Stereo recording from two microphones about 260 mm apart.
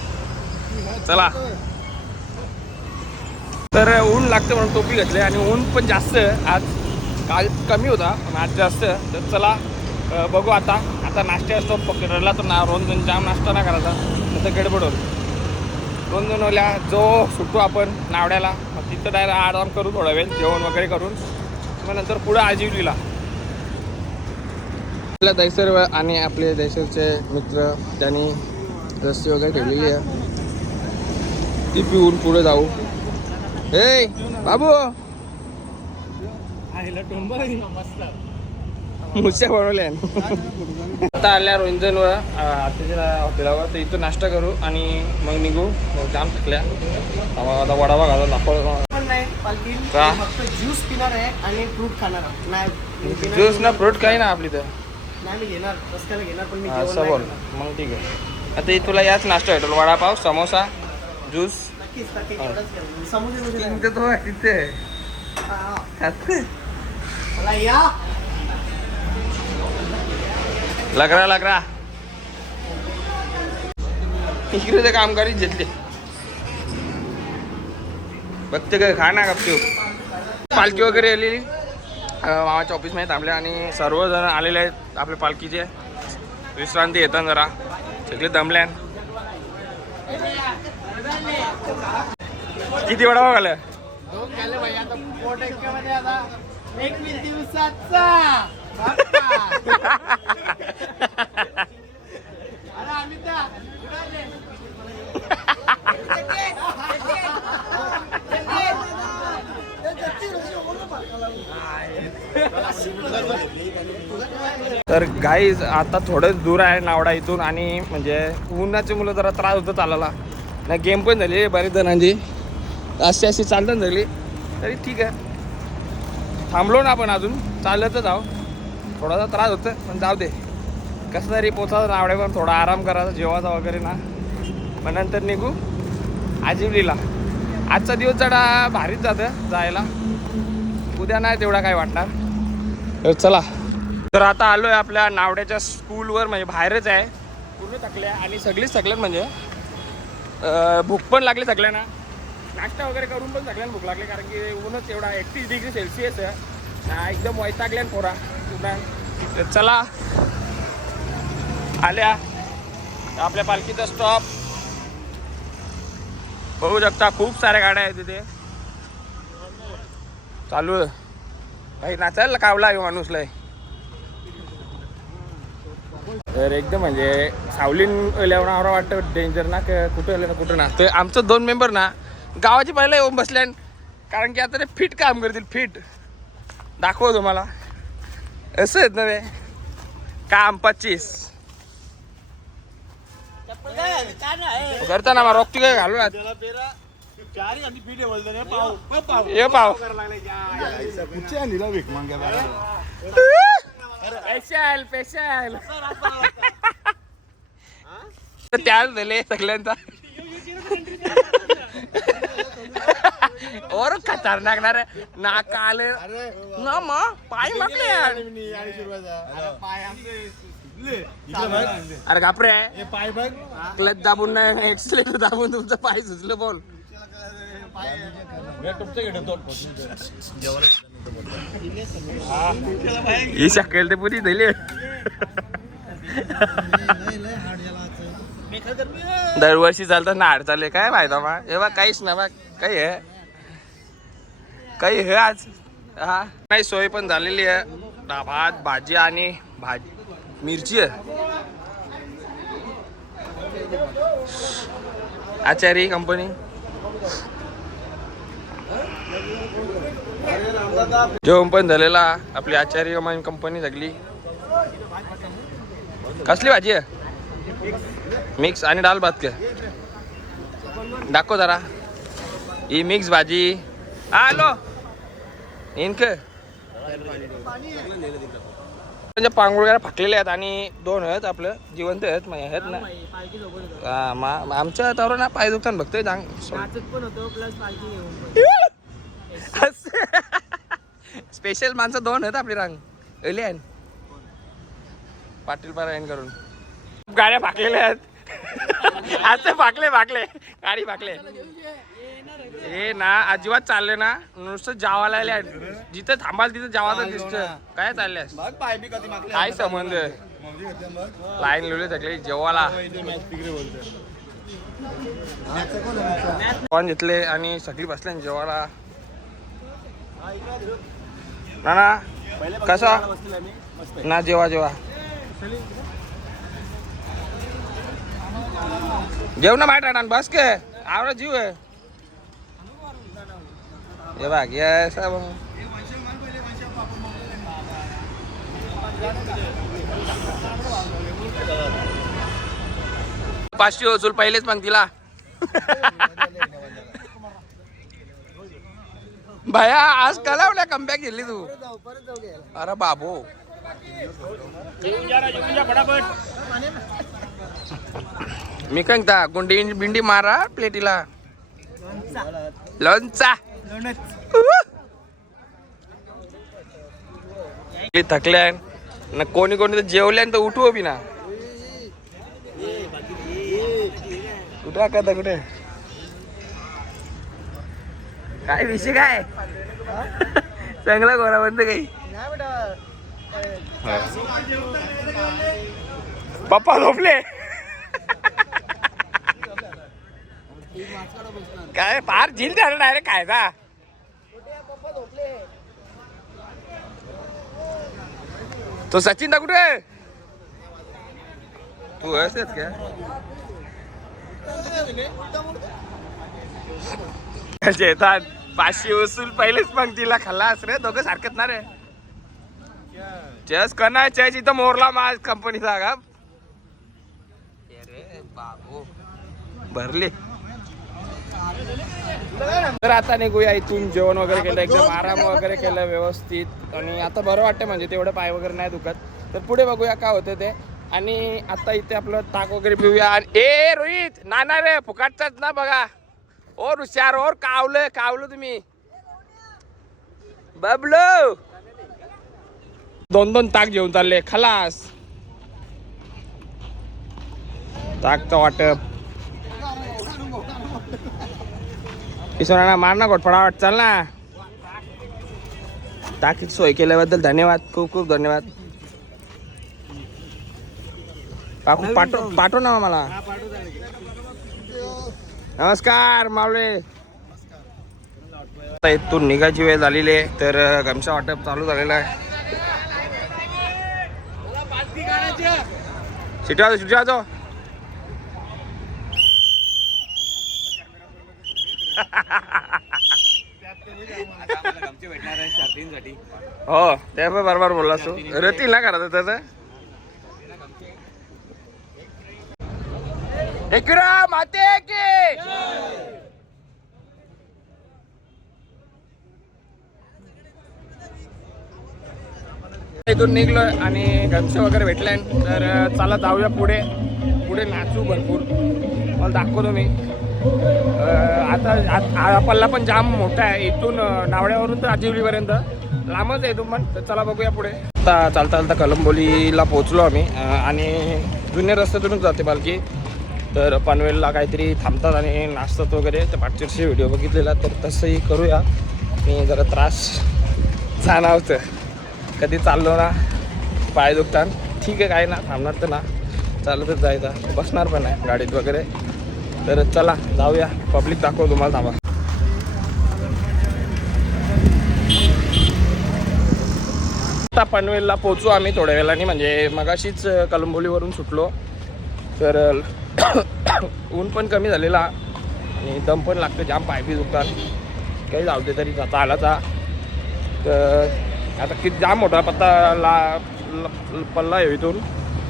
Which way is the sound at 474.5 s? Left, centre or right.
Right.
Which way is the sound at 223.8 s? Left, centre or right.
Centre.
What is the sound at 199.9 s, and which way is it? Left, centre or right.
A man's voice, right.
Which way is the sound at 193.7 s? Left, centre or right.
Centre.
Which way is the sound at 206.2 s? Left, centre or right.
Right.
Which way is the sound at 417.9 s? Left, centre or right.
Centre.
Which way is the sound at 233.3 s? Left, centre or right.
Centre.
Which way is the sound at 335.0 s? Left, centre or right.
Centre.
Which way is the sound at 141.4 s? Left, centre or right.
Centre.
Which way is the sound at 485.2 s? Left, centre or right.
Centre.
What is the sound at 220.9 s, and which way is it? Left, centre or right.
A man's voice, centre.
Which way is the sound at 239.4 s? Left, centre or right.
Centre.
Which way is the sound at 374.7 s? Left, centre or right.
Centre.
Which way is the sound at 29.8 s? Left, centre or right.
Centre.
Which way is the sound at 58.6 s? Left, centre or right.
Centre.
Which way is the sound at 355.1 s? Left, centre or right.
Right.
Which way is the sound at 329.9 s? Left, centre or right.
Centre.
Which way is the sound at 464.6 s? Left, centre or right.
Centre.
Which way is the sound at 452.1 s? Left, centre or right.
Centre.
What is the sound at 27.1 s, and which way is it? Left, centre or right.
Speech, centre.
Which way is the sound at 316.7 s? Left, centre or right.
Centre.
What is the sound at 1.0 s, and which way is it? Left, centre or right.
Speech, centre.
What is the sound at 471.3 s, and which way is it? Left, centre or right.
Speech, centre.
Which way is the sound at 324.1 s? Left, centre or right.
Centre.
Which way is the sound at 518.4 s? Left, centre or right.
Centre.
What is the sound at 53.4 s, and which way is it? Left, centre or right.
Speech, centre.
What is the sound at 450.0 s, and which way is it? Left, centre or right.
Vehicle, centre.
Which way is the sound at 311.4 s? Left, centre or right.
Centre.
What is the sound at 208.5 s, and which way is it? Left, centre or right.
Speech, centre.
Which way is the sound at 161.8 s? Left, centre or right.
Centre.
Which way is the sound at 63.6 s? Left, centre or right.
Centre.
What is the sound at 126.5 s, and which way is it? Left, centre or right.
Speech, centre.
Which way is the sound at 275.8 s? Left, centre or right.
Centre.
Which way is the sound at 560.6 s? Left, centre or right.
Centre.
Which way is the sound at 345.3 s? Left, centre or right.
Centre.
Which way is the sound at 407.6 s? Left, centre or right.
Centre.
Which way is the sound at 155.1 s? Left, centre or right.
Centre.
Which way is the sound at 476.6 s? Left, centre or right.
Centre.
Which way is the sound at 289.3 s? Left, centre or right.
Centre.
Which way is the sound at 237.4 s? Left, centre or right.
Right.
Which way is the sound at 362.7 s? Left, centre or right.
Centre.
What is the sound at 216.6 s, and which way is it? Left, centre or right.
A woman's voice, centre.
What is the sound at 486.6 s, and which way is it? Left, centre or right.
Speech, centre.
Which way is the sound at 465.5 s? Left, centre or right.
Centre.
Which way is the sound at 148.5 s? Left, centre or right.
Right.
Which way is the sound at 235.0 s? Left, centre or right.
Centre.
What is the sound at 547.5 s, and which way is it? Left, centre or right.
Speech, centre.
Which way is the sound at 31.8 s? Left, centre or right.
Centre.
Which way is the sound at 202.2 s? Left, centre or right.
Right.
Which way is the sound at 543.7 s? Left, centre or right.
Centre.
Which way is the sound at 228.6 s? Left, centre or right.
Left.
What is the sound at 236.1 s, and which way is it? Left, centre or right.
Speech, centre.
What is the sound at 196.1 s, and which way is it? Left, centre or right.
A man's voice, right.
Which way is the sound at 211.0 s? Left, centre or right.
Centre.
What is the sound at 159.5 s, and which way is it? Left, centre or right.
Speech, right.